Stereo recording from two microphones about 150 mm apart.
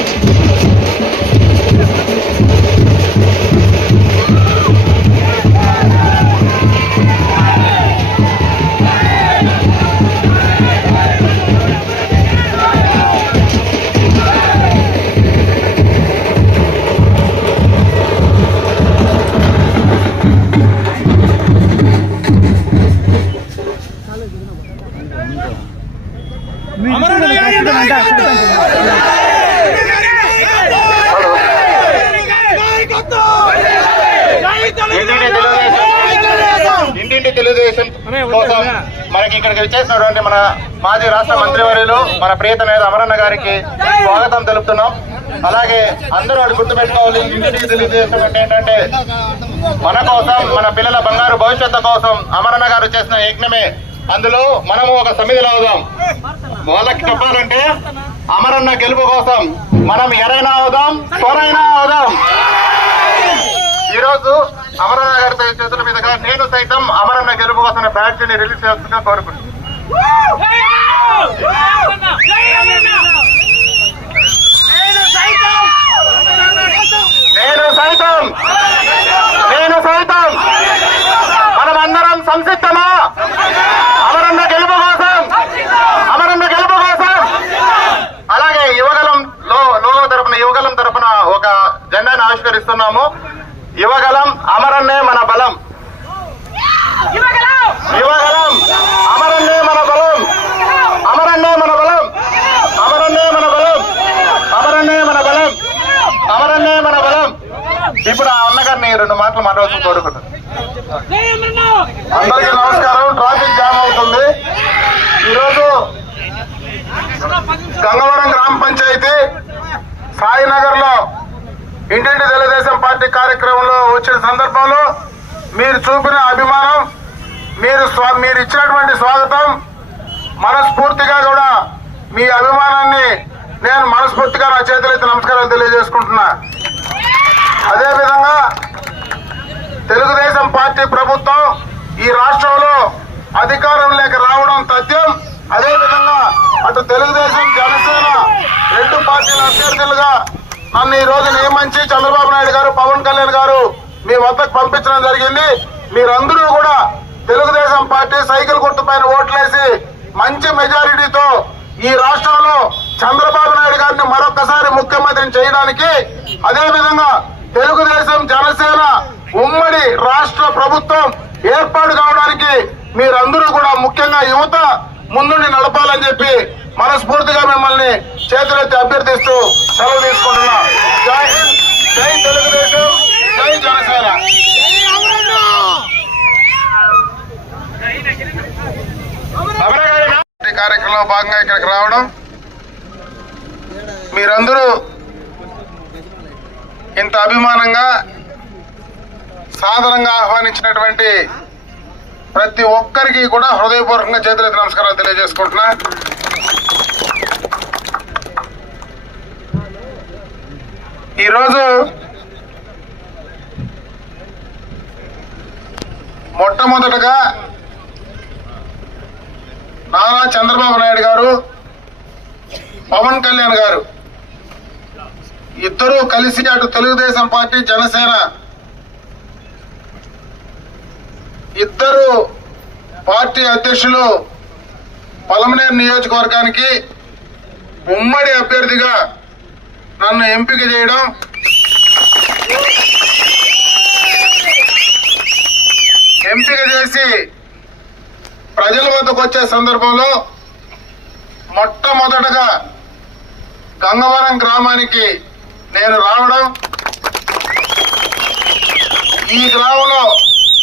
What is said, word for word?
ఇంటింటి తెలుగుదేశం కోసం మనకి ఇక్కడికి వచ్చేసినటువంటి మన మాజీ రాష్ట్ర మంత్రివర్యులు మన ప్రియత నేత అమరన్న గారికి స్వాగతం తెలుపుతున్నాం. అలాగే అందరూ అది గుర్తుపెట్టుకోవాలి, ఇంటింటి తెలుగుదేశం అంటే ఏంటంటే మన కోసం, మన పిల్లల బంగారు భవిష్యత్తు కోసం అమరన్న గారు చేసిన యజ్ఞమే. అందులో మనము ఒక సమిధిలో అవుదాం. వాళ్ళకి చెప్పాలంటే అమరన్న గెలుపు కోసం మనం ఎరైనా అవుదాం, త్వరైనా అవుదాం. ఈరోజు అమరన్న గారి చేతుల మీదుగా నేను సైతం అమరన్న గెలుపు కోసం బ్యాచ్ ని రిలీజ్ చేస్తున్నా కోరుకుంటున్నాను. నేను సైతం నేను సైతం మనమందరం సంసిద్ధమా అమరన్న గెలుపు కోసం, అమరన్న గెలుపు కోసం. అలాగే యువగలం లోగో తరపున యువగలం తరపున ఒక జెండాను ఆవిష్కరిస్తున్నాము. యువగలం అమరన్నే మన బలం, యువగలం అమరన్నే మన బలం, అమరన్నే మన బలం, అమరన్నే మన బలం, అమరన్నే మన బలం, అమరన్నే మన బలం. ఇప్పుడు ఆ అన్నగారిని రెండు మాటలు మాట్లాడుతూ కోరుకుంటాను. అందరికీ నమస్కారం. ట్రాఫిక్ జామ్ అవుతుంది. ఈరోజు గంగవరం గ్రామ పంచాయతీ సాయినగర్ లో ఇంటింటి తెలుగుదేశం పార్టీ కార్యక్రమంలో వచ్చిన సందర్భంలో మీరు చూపిన అభిమానం, మీరు మీరు ఇచ్చినటువంటి స్వాగతం మనస్ఫూర్తిగా కూడా మీ అభిమానాన్ని నేను మనస్ఫూర్తిగా నా చేతులైతే నమస్కారాలు తెలియజేసుకుంటున్నా. అదేవిధంగా తెలుగుదేశం పార్టీ ప్రభుత్వం ఈ రాష్ట్రంలో అధికారం లేక రావడం తథ్యం. అదేవిధంగా అటు తెలుగుదేశం జనసేన రెండు పార్టీల అభ్యర్థులుగా నన్ను ఈ రోజు నియమించి చంద్రబాబు నాయుడు గారు, పవన్ కళ్యాణ్ గారు మీ వద్దకు పంపించడం జరిగింది. మీరందరూ కూడా తెలుగుదేశం పార్టీ సైకిల్ గుర్తు పైన ఓట్లేసి మంచి మెజారిటీతో ఈ రాష్ట్రంలో చంద్రబాబు నాయుడు గారిని మరొకసారి ముఖ్యమంత్రిని చేయడానికి, అదేవిధంగా తెలుగుదేశం జనసేన ఉమ్మడి రాష్ట్ర ప్రభుత్వం ఏర్పాటు కావడానికి మీరందరూ కూడా ముఖ్యంగా యువత ముందుండి నడపాలని చెప్పి మనస్ఫూర్తిగా మిమ్మల్ని చేతులెత్తి అభ్యర్థిస్తూ సెలవు తీసుకుంటున్నా. జై హింద్, జై తెలుగుదేశం, జై జనసేన. కార్యక్రమంలో భాగంగా ఇక్కడికి రావడం, మీరందరూ ఇంత అభిమానంగా సాధారణంగా ఆహ్వానించినటువంటి ప్రతి ఒక్కరికి కూడా హృదయపూర్వకంగా చేతులెత్తి నమస్కారాలు తెలియజేసుకుంటున్నా. ఈరోజు మొట్టమొదటగా నారా చంద్రబాబు నాయుడు గారు, పవన్ కళ్యాణ్ గారు ఇద్దరూ కలిసి అటు తెలుగుదేశం పార్టీ, జనసేన ఇద్దరు పార్టీ అధ్యక్షులు పలమనేరు నియోజకవర్గానికి ఉమ్మడి అభ్యర్థిగా నన్ను ఎంపిక చేయడం, ఎంపిక చేసి ప్రజల వద్దకు వచ్చే సందర్భంలో మొట్టమొదటగా గంగవరం గ్రామానికి నేను రావడం, ఈ గ్రామంలో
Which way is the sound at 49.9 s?
20° right (ahead or behind).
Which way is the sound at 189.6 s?
55° right (ahead or behind).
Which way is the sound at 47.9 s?
55° right (ahead or behind).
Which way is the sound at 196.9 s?
10° left (ahead or behind).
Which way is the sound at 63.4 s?
45° left (ahead or behind).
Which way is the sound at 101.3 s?
25° left (ahead or behind).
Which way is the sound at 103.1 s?
30° left (ahead or behind).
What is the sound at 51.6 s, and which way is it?
A man's voice, 10° left (ahead or behind).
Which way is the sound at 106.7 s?
35° left (ahead or behind).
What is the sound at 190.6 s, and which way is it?
Speech, centre (ahead or behind).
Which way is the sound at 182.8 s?
10° right (ahead or behind).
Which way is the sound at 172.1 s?
Centre (ahead or behind).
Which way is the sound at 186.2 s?
45° right (ahead or behind).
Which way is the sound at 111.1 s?
35° right (ahead or behind).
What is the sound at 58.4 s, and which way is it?
A man's voice, 65° left (ahead or behind).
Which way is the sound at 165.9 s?
15° left (ahead or behind).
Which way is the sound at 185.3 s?
25° left (ahead or behind).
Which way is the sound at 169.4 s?
5° left (ahead or behind).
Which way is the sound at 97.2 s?
15° left (ahead or behind).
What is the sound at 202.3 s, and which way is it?
A man's voice, 25° left (ahead or behind).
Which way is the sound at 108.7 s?
20° left (ahead or behind).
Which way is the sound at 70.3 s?
50° right (ahead or behind).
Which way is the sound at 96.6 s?
35° right (ahead or behind).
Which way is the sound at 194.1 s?
5° left (ahead or behind).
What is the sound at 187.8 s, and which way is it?
Vehicle, 80° right.